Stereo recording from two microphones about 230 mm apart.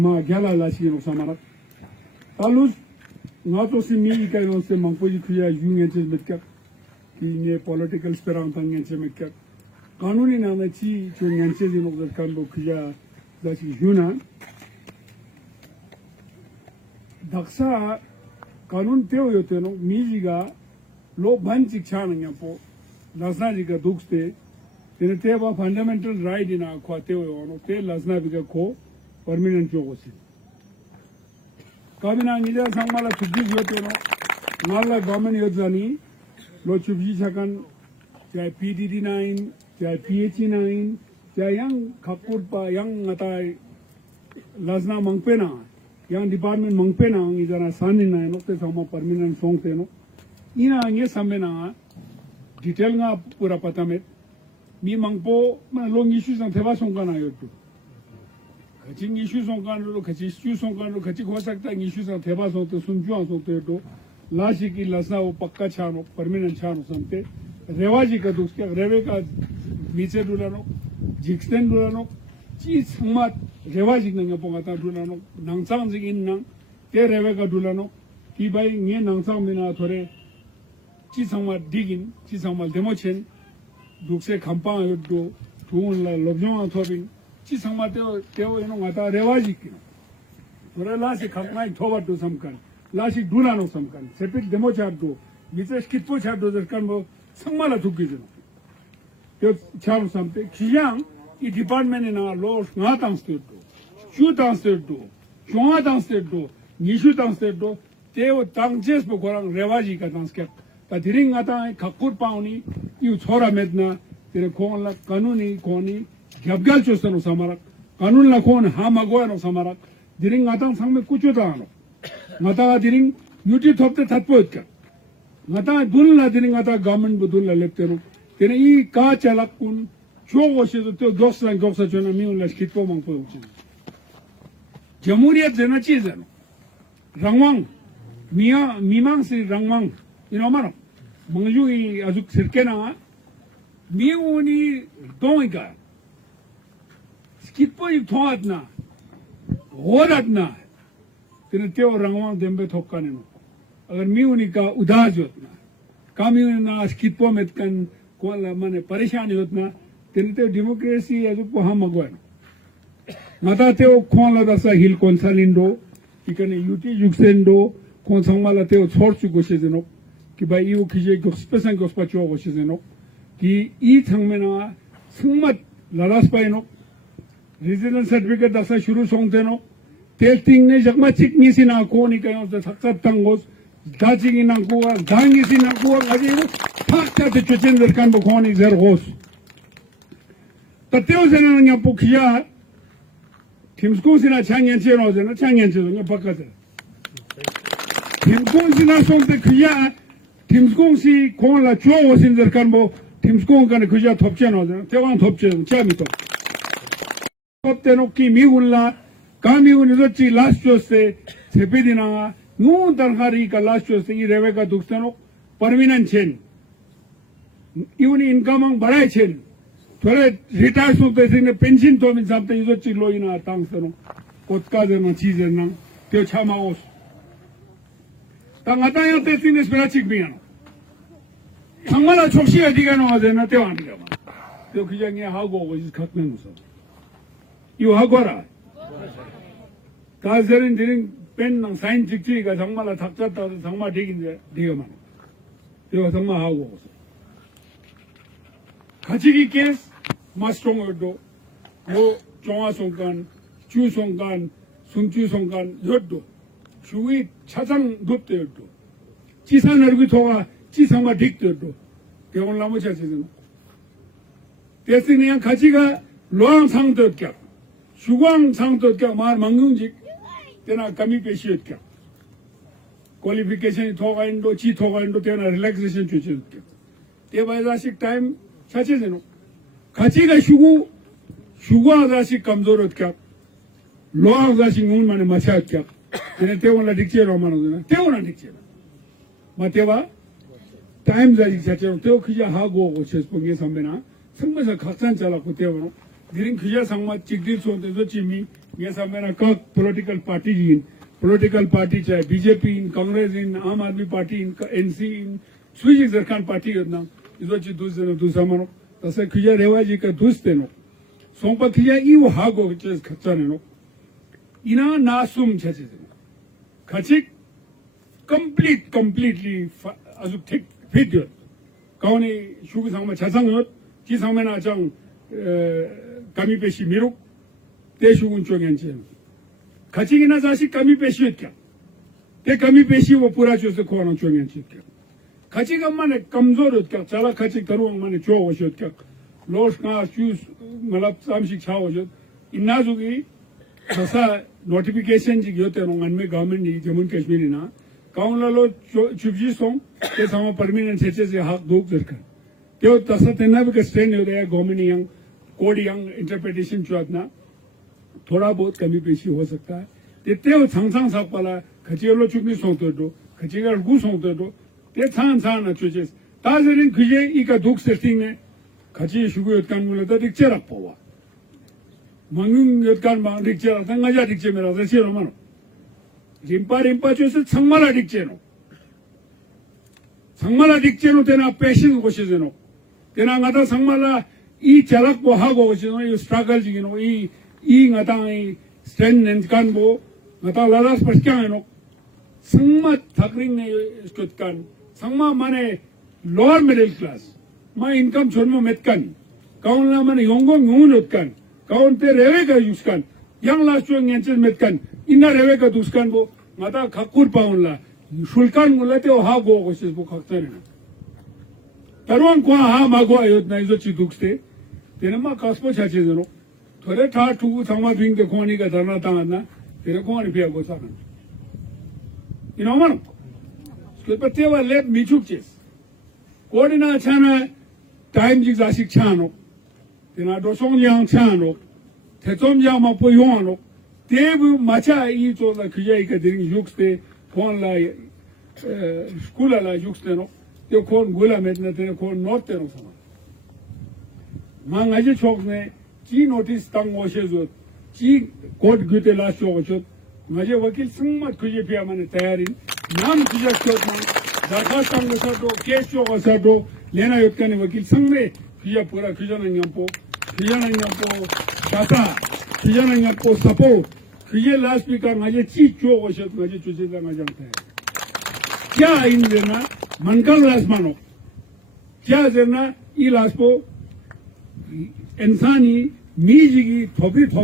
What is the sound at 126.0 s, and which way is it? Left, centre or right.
A man's voice, right.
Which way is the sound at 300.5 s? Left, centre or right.
Right.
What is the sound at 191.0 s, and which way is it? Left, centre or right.
A man's voice, right.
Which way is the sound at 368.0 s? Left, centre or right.
Centre.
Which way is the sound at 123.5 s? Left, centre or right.
Right.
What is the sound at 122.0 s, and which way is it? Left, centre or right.
Cough, left.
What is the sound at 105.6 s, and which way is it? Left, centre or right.
Speech, right.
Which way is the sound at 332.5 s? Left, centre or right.
Right.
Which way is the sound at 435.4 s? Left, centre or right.
Right.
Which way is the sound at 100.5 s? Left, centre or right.
Centre.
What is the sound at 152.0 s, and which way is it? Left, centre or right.
A man's voice, right.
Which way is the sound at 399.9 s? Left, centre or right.
Right.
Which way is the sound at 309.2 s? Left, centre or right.
Right.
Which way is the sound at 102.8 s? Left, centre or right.
Right.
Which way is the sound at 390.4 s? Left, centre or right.
Centre.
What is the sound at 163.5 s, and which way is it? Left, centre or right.
A man's voice, right.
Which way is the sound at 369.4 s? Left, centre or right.
Right.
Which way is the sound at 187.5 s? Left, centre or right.
Right.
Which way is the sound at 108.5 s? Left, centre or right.
Centre.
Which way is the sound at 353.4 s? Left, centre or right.
Right.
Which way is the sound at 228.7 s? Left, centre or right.
Right.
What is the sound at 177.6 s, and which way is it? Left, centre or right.
Speech, right.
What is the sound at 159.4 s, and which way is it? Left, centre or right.
A man's voice, right.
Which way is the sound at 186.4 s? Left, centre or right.
Left.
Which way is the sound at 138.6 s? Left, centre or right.
Right.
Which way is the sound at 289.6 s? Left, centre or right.
Right.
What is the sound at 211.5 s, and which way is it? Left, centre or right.
A man's voice, right.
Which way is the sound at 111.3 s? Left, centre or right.
Right.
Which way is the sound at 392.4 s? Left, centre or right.
Right.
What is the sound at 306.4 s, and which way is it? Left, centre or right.
A man's voice, centre.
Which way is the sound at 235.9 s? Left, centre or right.
Right.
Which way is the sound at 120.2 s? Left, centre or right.
Right.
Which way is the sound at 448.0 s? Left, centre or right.
Right.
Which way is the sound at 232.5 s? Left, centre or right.
Right.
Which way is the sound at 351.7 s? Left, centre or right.
Right.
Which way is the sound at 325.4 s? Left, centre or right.
Right.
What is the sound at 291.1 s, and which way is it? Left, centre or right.
A man's voice, right.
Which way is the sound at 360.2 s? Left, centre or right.
Centre.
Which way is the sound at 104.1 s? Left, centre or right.
Centre.